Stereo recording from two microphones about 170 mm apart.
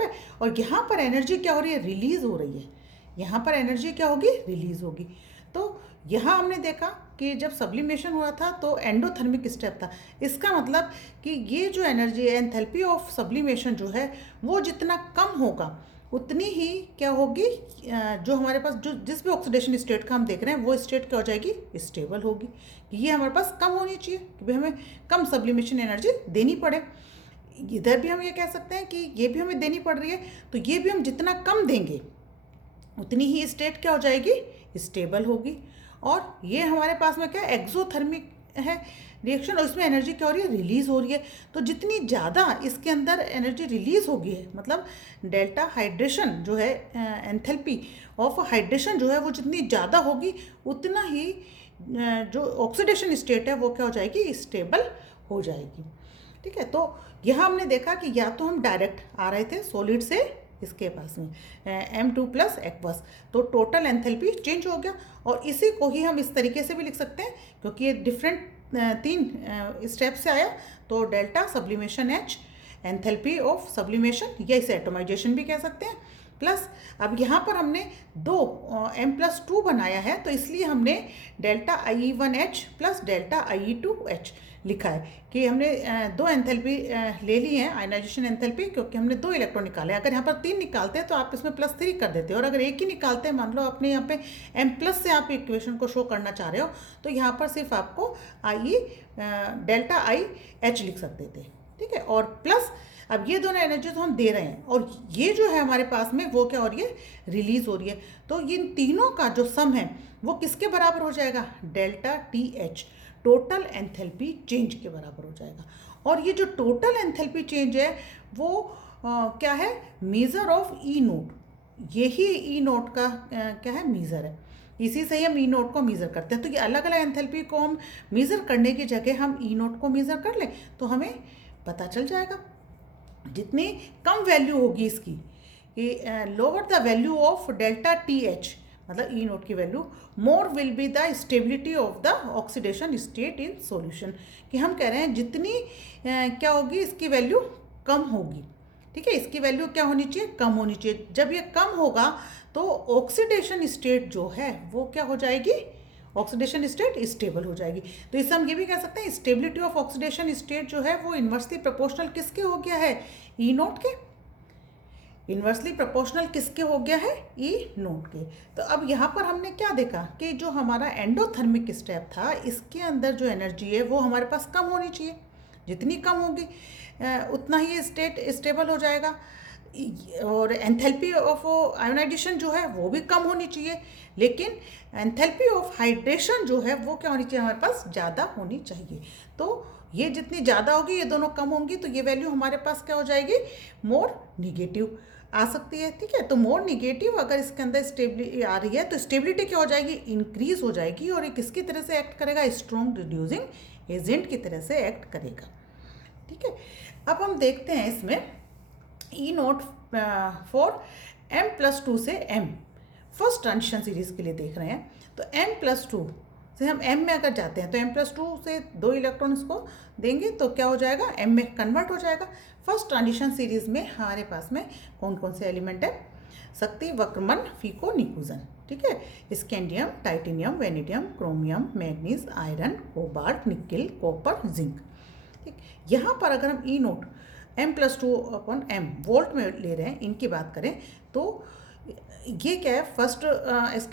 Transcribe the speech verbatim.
है। और यहाँ पर एनर्जी क्या हो रही है, रिलीज़ हो रही है। यहाँ पर एनर्जी क्या होगी, रिलीज़ होगी। तो यहाँ हमने देखा कि जब सब्लिमेशन हुआ था तो एंडोथर्मिक स्टेप था। इसका मतलब कि ये जो एनर्जी है, एंथैल्पी ऑफ सब्लिमेशन जो है वो जितना कम होगा उतनी ही क्या होगी, जो हमारे पास जो जिस भी ऑक्सीडेशन स्टेट का हम देख रहे हैं वो स्टेट क्या हो जाएगी, स्टेबल होगी। ये हमारे पास कम होनी चाहिए कि भाई हमें कम सब्लिमेशन एनर्जी देनी पड़े। इधर भी हम ये कह सकते हैं कि ये भी हमें देनी पड़ रही है, तो ये भी हम जितना कम देंगे उतनी ही स्टेट क्या हो जाएगी, स्टेबल होगी। और ये हमारे पास में क्या एक्सोथर्मिक है रिएक्शन, और इसमें एनर्जी क्या हो रही है, रिलीज़ हो रही है। तो जितनी ज़्यादा इसके अंदर एनर्जी रिलीज़ होगी है, मतलब डेल्टा हाइड्रेशन जो है, एंथैल्पी ऑफ हाइड्रेशन जो है वो जितनी ज़्यादा होगी उतना ही जो ऑक्सीडेशन स्टेट है वो क्या हो जाएगी, स्टेबल हो जाएगी। ठीक है, तो यहाँ हमने देखा कि या तो हम डायरेक्ट आ रहे थे सॉलिड से इसके पास में एम टू प्लस एक्वस, तो टोटल एंथैल्पी चेंज हो गया। और इसी को ही हम इस तरीके से भी लिख सकते हैं क्योंकि ये डिफरेंट तीन स्टेप से आया, तो delta sublimation H, enthalpy of sublimation, या इसे एटोमाइजेशन भी कह सकते हैं, प्लस अब यहाँ पर हमने दो एम प्लस टू बनाया है तो इसलिए हमने delta I E one H plus delta I E to H लिखा है कि हमने दो एंथैल्पी ले ली है, आयनाइजेशन एंथैल्पी, क्योंकि हमने दो इलेक्ट्रॉन निकाले। अगर यहाँ पर तीन निकालते हैं तो आप इसमें प्लस थ्री कर देते हो, और अगर एक ही निकालते हैं, मान लो आपने यहाँ पे एम प्लस से आप इक्वेशन को शो करना चाह रहे हो, तो यहाँ पर सिर्फ आपको आई डेल्टा आई एच लिख सकते थे। ठीक है, और प्लस अब ये दोनों एनर्जी तो हम दे रहे हैं और ये जो है हमारे पास में वो क्या हो रही है, रिलीज़ हो रही है। तो इन तीनों का जो सम है वो किसके बराबर हो जाएगा, delta T H, total enthalpy change के बराबर हो जाएगा। और ये जो टोटल एंथैल्पी चेंज है वो आ, क्या है, मेजर ऑफ ई नोट। यही ई नोट का आ, क्या है, मेजर है। इसी से ही हम ई नोट को मेज़र करते हैं। तो ये अलग अलग एंथैल्पी को हम मेज़र करने की जगह हम ई नोट को मेज़र कर लें तो हमें पता चल जाएगा। जितनी कम वैल्यू होगी इसकी, lower the value of delta T H, मतलब ई नोट की value, more will be the stability of the oxidation state in solution. कि हम कह रहे हैं जितनी uh, क्या होगी, इसकी वैल्यू कम होगी। ठीक है, इसकी वैल्यू क्या होनी चाहिए, कम होनी चाहिए। जब ये कम होगा तो ऑक्सीडेशन स्टेट जो है वो क्या हो जाएगी, ऑक्सीडेशन स्टेट स्टेबल हो जाएगी। तो इससे हम ये भी कह सकते हैं स्टेबिलिटी ऑफ ऑक्सीडेशन स्टेट जो है वो इन्वर्सली प्रोपोर्शनल किसके हो गया है, ई नोट के। इन्वर्सली प्रोपोर्शनल किसके हो गया है, ई नोट के। तो अब यहाँ पर हमने क्या देखा कि जो हमारा एंडोथर्मिक स्टेप था इसके अंदर जो एनर्जी है वो हमारे पास कम होनी चाहिए। जितनी कम होगी उतना ही स्टेट स्टेबल हो जाएगा। और एंथैल्पी ऑफ आयोनाइजेशन जो है वो भी कम होनी चाहिए, लेकिन एंथैल्पी ऑफ हाइड्रेशन जो है वो क्या होनी चाहिए, हमारे पास ज़्यादा होनी चाहिए। तो ये जितनी ज़्यादा होगी ये दोनों कम होंगी, तो ये वैल्यू हमारे पास क्या हो जाएगी, मोर निगेटिव आ सकती है। ठीक है, तो मोर निगेटिव अगर इसके अंदर स्टेबिलिटी आ रही है तो स्टेबिलिटी क्या हो जाएगी, इंक्रीज हो जाएगी। और ये किसकी तरह से एक्ट करेगा, स्ट्रॉन्ग रिड्यूसिंग एजेंट की तरह से एक्ट करेगा। ठीक है, अब हम देखते हैं इसमें ई note for M plus two से एम, फर्स्ट ट्रांजिशन सीरीज के लिए देख रहे हैं। तो एम प्लस टू से हम एम में अगर जाते हैं तो एम प्लस टू से दो इलेक्ट्रॉन्स को देंगे तो क्या हो जाएगा, एम में कन्वर्ट हो जाएगा। फर्स्ट ट्रांजिशन सीरीज में हमारे पास में कौन कौन से एलिमेंट है, शक्ति, वक्रमन, फीको, निकुंजन। ठीक है, scandium, titanium, vanadium, chromium, manganese, iron, cobalt, nickel, copper, zinc. ठीक, यहाँ पर अगर हम ई note M plus two upon M volt में ले रहे हैं, इनकी बात करें तो ये क्या है, फर्स्ट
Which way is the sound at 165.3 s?
45° right (ahead or behind).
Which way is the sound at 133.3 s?
45° right (ahead or behind).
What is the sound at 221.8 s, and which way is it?
A woman's voice, 50° right (ahead or behind).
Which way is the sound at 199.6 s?
55° right (ahead or behind).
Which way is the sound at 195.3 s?
55° right (ahead or behind).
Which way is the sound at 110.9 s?
45° right (ahead or behind).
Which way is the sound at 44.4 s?
45° right (ahead or behind).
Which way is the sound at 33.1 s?
45° right (ahead or behind).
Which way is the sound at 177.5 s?
50° right (ahead or behind).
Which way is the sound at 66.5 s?
45° right (ahead or behind).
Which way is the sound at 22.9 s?
45° right (ahead or behind).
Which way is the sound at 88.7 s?
45° right (ahead or behind).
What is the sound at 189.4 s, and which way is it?
A woman's voice, 50° right (ahead or behind).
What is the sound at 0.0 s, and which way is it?
A woman's voice, 40° right (ahead or behind).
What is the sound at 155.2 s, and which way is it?
A woman's voice, 40° right (ahead or behind).